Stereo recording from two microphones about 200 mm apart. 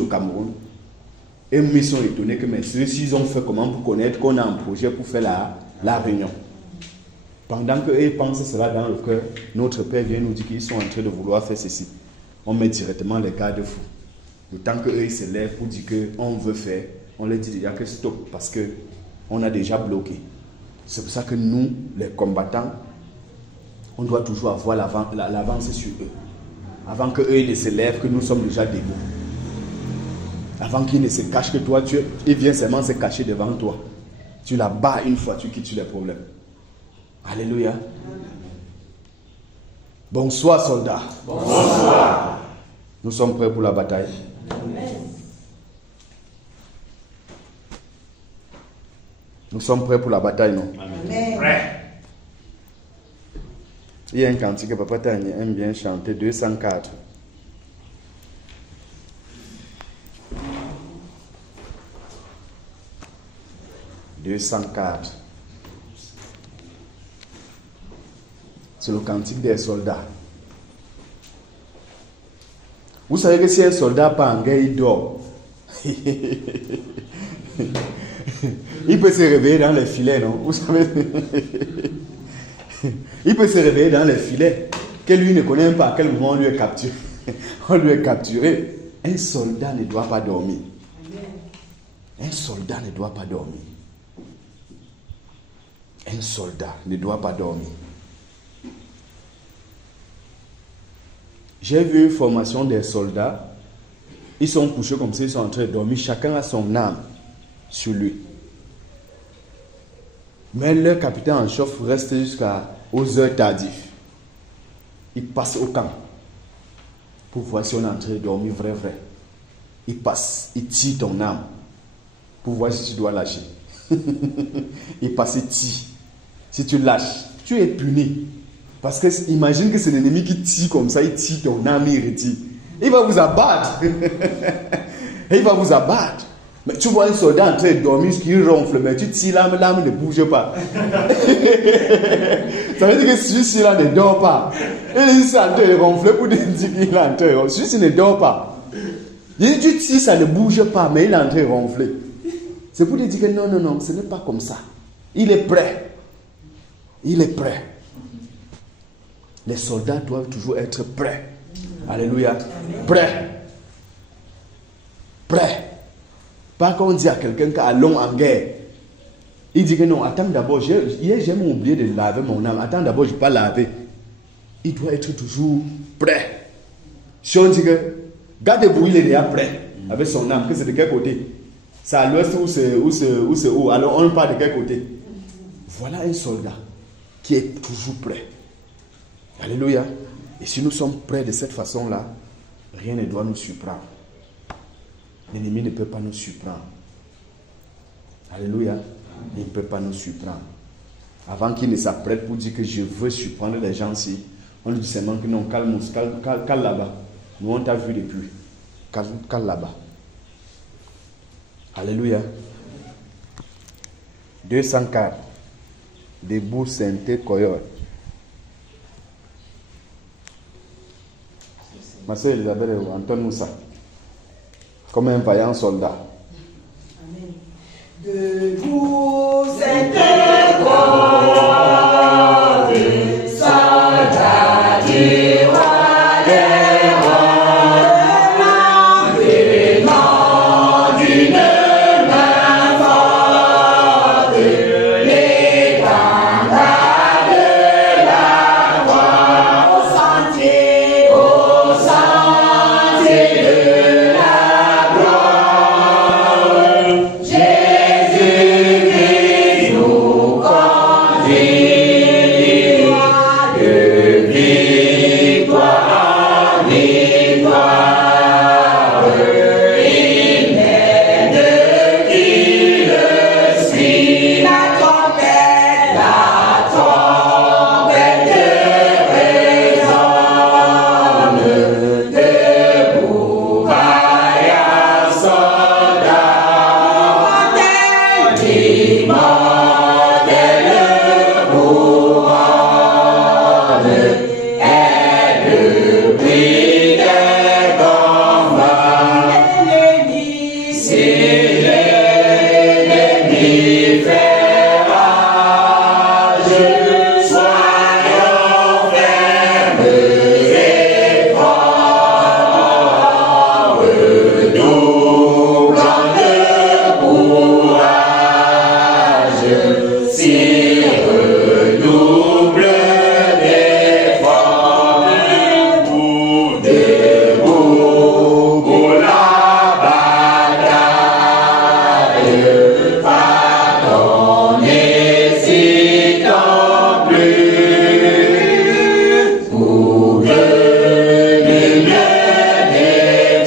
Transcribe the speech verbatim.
au Cameroun. Et ils sont étonnés que mais ceux-ci ont fait comment pour connaître qu'on a un projet pour faire la, la réunion. Pendant qu'eux pensent cela dans le cœur, notre père vient nous dire qu'ils sont en train de vouloir faire ceci. On met directement les garde-fous. Le temps qu'eux ils se lèvent pour dire qu'on veut faire, on leur dit déjà que stop parce qu'on a déjà bloqué. C'est pour ça que nous, les combattants, on doit toujours avoir l'avance sur eux. Avant qu'eux ils se lèvent, que nous sommes déjà debout. Avant qu'ils ne se cachent que toi, tu, il vient seulement se cacher devant toi. Tu la bats une fois, tu quittes les problèmes. Alléluia. Bonsoir soldats. Bonsoir. Nous sommes prêts pour la bataille. Amen. Nous sommes prêts pour la bataille, non? Amen. Prêts. Il y a un cantique que Papa Tani aime bien chanter, deux cent quatre. deux cent quatre. C'est le cantique des soldats. Vous savez que si un soldat pas en guerre, il dort. Il peut se réveiller dans les filets, non? Vous savez? Il peut se réveiller dans les filets que lui ne connaît même pas à quel moment on lui est capturé. On lui est capturé. Un soldat ne doit pas dormir. Un soldat ne doit pas dormir. Un soldat ne doit pas dormir. J'ai vu une formation des soldats. Ils sont couchés comme ça, ils sont en train de dormir. Chacun a son âme sur lui. Mais le capitaine en chef reste jusqu'aux heures tardives. Il passe au camp pour voir si on est en train de dormir vrai, vrai. Il passe, il tire ton âme pour voir si tu dois lâcher. Il passe, il tire. Si tu lâches, tu es puni. Parce que imagine que c'est l'ennemi qui tire comme ça, il tire ton âme, il retire. Il va vous abattre. Il va vous abattre. Mais tu vois un soldat en train de dormir, qui ronfle, mais tu tires l'âme, l'âme ne bouge pas. Ça veut dire que celui-ci-là ne dort pas. Il est en train de ronfler pour dire qu'il est en train de ronfler. Celui-ci ne dort pas. Il dit, tu tires, ça ne bouge pas, mais il est en train de ronfler. C'est pour te dire que non, non, non, ce n'est pas comme ça. Il est prêt. Il est prêt. Les soldats doivent toujours être prêts. Alléluia. Prêts. Prêts. Pas quand on dit à quelqu'un qu'allons en guerre. Il dit que non, attends d'abord, hier j'ai même oublié de laver mon âme. Attends d'abord, je ne vais pas laver. Il doit être toujours prêt. Si on dit que, gardez-vous, il est déjà prêt avec son âme, que c'est de quel côté? C'est à l'ouest ou c'est où, où c'est où? Alors on parle de quel côté? Voilà un soldat qui est toujours prêt. Alléluia. Et si nous sommes prêts de cette façon-là, rien ne doit nous surprendre. L'ennemi ne peut pas nous surprendre. Alléluia. Il ne peut pas nous surprendre. Avant qu'il ne s'apprête pour dire que je veux surprendre les gens ici, on lui dit seulement que non, calme, calme, calme, calme là-bas. Nous, on t'a vu depuis. Calme, calme là-bas. Alléluia. deux cent quatre. Debout, Sainte Coyote. Ma soeur Elisabeth Antoine Moussa. Comme un vaillant soldat. Amen. Debout, Sainte Coyote, soldat du roi des rois, venant d'une main forte, l'étendard de la croix au sentier, au sentier de la gloire. Jésus-Christ nous conduit de victoire en victoire. Il n'est de qui le suit. La trompette, la trompette résonne. Debout, vaillant soldat, l'immortelle couronne est le prix des combats. Si l'ennemi fait rage, soyons fermes et forts, redoublant de courage, si redouble d'efforts. Debout, debout pour la bataille, pardonnez si tant plus, pour que nul ne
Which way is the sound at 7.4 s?
35° right (ahead or behind).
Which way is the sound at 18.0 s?
30° right (ahead or behind).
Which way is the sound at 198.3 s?
30° right (ahead or behind).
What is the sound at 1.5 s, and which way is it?
A man's voice, 45° right (ahead or behind).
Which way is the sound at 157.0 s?
30° right (ahead or behind).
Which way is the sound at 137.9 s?
25° right (ahead or behind).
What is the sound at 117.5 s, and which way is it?
A man's voice, 30° right (ahead or behind).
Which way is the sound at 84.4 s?
45° right (ahead or behind).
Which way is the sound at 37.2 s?
30° right (ahead or behind).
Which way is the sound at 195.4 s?
30° right (ahead or behind).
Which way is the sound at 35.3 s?
45° right (ahead or behind).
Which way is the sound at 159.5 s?
25° right (ahead or behind).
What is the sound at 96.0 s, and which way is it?
Speech, 25° right (ahead or behind).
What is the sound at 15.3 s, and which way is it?
A man's voice, 45° right (ahead or behind).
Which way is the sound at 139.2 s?
30° right (ahead or behind).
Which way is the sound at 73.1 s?
25° right (ahead or behind).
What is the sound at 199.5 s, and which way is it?
Speech, 35° right (ahead or behind).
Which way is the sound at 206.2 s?
35° right (ahead or behind).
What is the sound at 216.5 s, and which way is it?
A man's voice, 30° right (ahead or behind).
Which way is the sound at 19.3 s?
35° right (ahead or behind).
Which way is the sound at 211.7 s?
25° right (ahead or behind).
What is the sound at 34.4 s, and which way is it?
A man's voice, 20° right (ahead or behind).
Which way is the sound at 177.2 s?
40° right (ahead or behind).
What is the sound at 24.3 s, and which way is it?
A man's voice, 25° right (ahead or behind).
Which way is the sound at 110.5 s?
30° right (ahead or behind).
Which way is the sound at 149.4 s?
30° right (ahead or behind).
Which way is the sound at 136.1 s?
35° right (ahead or behind).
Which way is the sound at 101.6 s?
35° right (ahead or behind).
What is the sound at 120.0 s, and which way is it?
A man's voice, 25° right (ahead or behind).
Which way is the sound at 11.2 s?
35° right (ahead or behind).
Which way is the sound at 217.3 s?
45° right (ahead or behind).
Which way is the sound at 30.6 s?
25° right (ahead or behind).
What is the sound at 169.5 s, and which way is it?
Speech, 30° right (ahead or behind).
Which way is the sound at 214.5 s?
40° right (ahead or behind).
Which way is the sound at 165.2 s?
25° right (ahead or behind).